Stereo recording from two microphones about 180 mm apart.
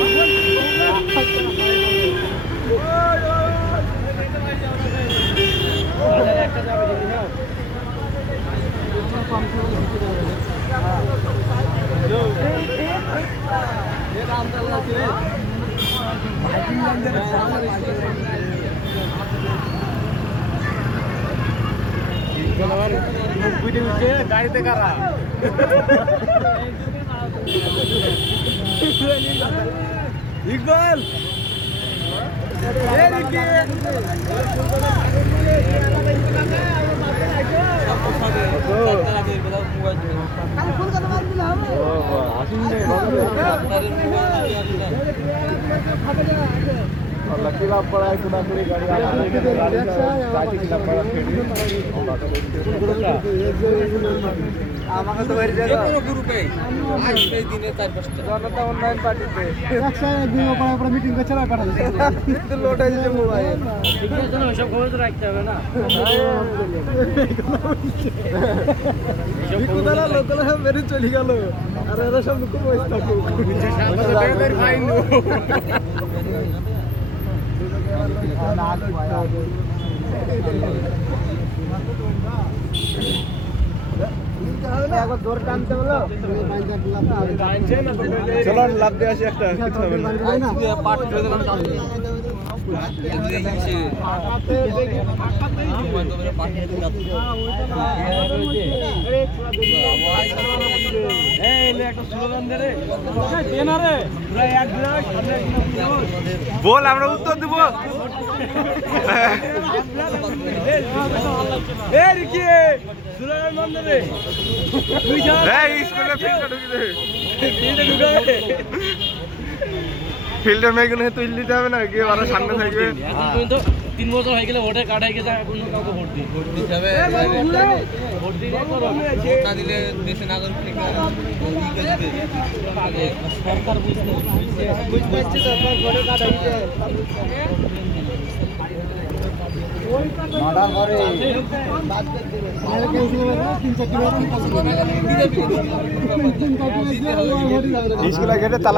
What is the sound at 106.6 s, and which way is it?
A man's voice, 10° right (ahead or behind).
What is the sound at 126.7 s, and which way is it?
Speech, 60° right (ahead or behind).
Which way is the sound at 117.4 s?
40° left (ahead or behind).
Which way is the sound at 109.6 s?
45° left (ahead or behind).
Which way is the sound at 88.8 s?
60° right (ahead or behind).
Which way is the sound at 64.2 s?
40° right (ahead or behind).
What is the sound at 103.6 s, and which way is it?
Speech, 25° left (ahead or behind).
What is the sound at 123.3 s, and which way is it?
Speech, 50° right (ahead or behind).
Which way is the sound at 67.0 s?
25° left (ahead or behind).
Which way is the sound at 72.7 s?
30° left (ahead or behind).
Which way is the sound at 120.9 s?
5° right (ahead or behind).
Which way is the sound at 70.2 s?
35° left (ahead or behind).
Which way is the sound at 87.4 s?
55° left (ahead or behind).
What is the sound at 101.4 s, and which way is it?
Speech, 50° left (ahead or behind).